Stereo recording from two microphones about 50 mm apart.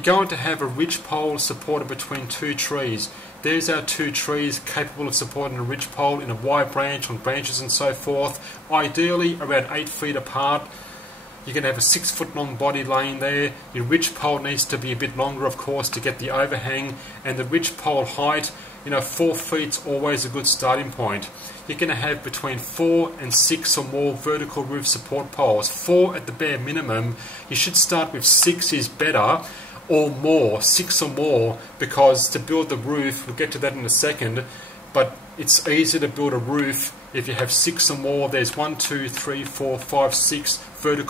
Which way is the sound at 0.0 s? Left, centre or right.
Left.